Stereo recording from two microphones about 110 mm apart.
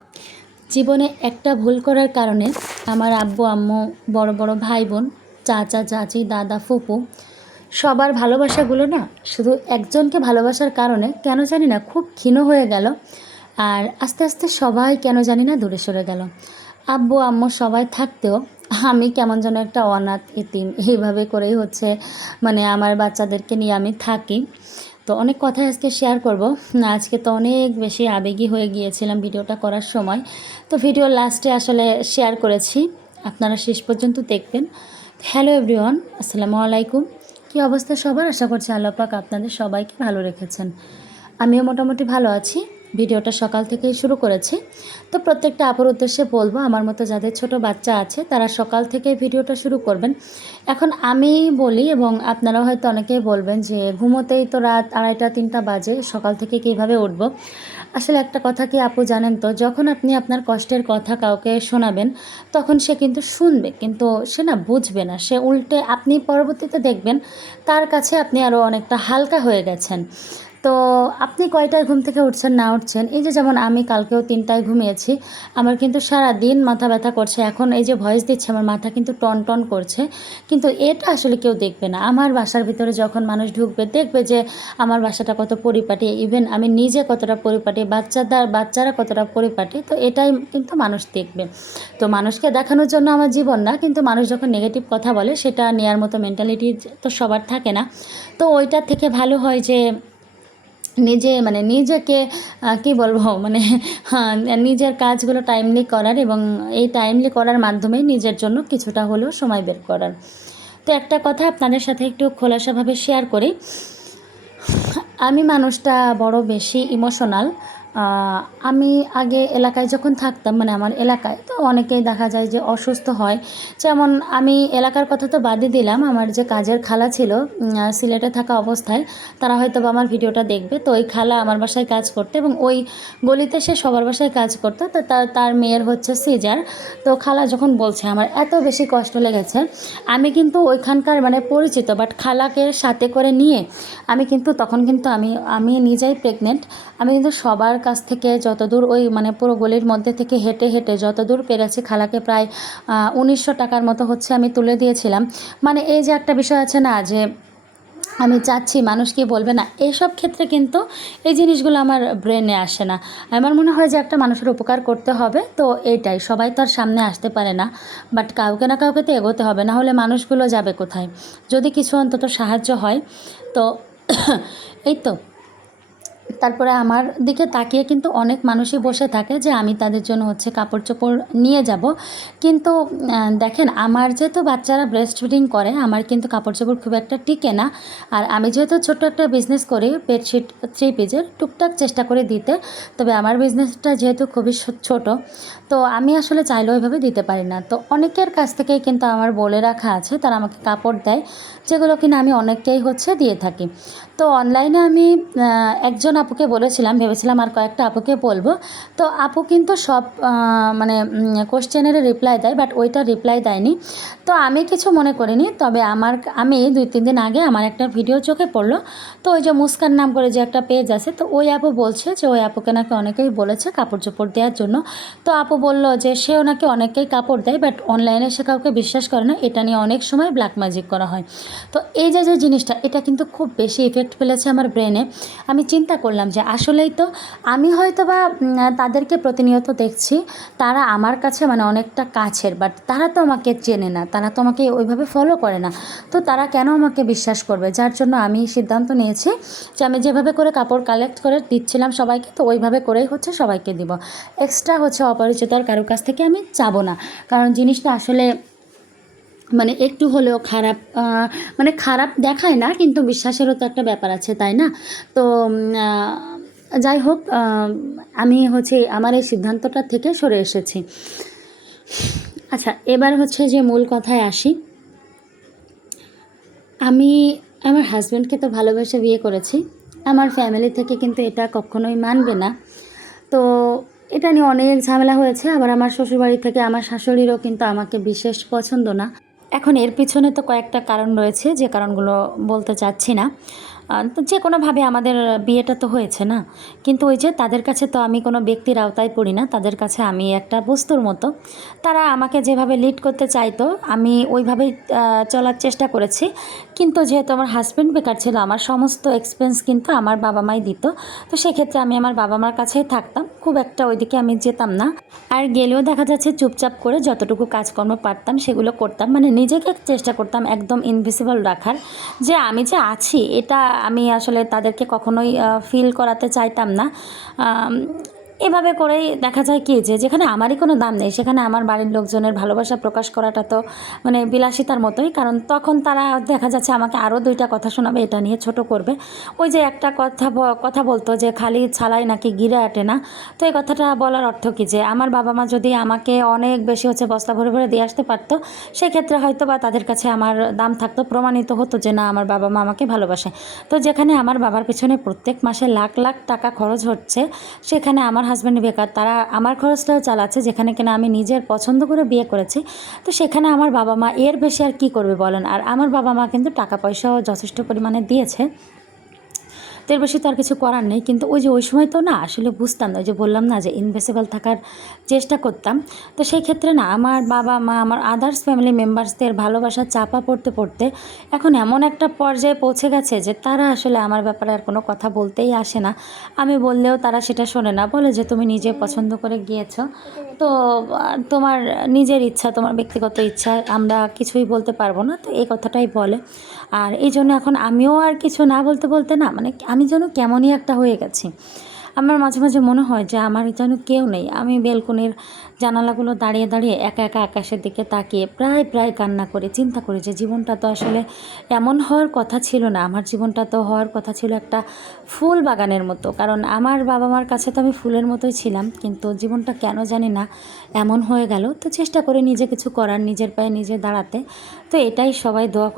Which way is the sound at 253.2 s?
30° right (ahead or behind).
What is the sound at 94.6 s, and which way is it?
A woman's voice, 45° right (ahead or behind).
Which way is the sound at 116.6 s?
45° right (ahead or behind).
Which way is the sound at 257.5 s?
45° right (ahead or behind).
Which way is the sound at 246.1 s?
45° right (ahead or behind).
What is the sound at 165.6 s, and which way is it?
A woman's voice, 30° right (ahead or behind).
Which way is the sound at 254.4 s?
35° right (ahead or behind).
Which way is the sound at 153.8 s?
25° right (ahead or behind).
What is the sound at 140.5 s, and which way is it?
A woman's voice, 25° right (ahead or behind).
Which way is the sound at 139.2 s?
40° right (ahead or behind).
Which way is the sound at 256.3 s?
40° right (ahead or behind).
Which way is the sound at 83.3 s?
40° right (ahead or behind).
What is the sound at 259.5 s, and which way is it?
Speech, 50° right (ahead or behind).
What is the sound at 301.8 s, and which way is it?
A woman's voice, 80° right.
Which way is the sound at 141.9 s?
50° right (ahead or behind).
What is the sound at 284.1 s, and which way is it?
A woman's voice, 20° right (ahead or behind).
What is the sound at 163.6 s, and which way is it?
A woman's voice, 25° right (ahead or behind).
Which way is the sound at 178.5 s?
45° right (ahead or behind).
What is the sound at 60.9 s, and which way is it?
Speech, 45° right (ahead or behind).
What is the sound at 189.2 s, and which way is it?
A woman's voice, 45° right (ahead or behind).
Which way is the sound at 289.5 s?
75° right (ahead or behind).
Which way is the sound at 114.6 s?
25° right (ahead or behind).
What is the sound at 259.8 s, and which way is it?
Speech, 65° right (ahead or behind).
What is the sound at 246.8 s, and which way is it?
A woman's voice, 30° right (ahead or behind).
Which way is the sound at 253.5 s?
45° right (ahead or behind).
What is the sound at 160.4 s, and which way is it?
Speech, 65° right (ahead or behind).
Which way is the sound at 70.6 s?
25° right (ahead or behind).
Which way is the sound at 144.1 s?
25° right (ahead or behind).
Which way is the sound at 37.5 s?
30° right (ahead or behind).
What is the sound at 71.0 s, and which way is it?
A woman's voice, 30° right (ahead or behind).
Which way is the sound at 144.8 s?
40° right (ahead or behind).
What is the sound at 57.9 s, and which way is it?
Speech, 25° right (ahead or behind).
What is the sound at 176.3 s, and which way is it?
A woman's voice, 40° right (ahead or behind).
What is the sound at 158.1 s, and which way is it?
A woman's voice, 35° right (ahead or behind).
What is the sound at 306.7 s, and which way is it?
A woman's voice, 60° right (ahead or behind).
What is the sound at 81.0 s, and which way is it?
A woman's voice, 35° right (ahead or behind).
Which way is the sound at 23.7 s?
40° right (ahead or behind).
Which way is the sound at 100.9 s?
45° right (ahead or behind).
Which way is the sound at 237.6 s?
35° right (ahead or behind).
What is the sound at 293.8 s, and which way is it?
A woman's voice, 70° right (ahead or behind).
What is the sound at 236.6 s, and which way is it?
Speech, 65° right (ahead or behind).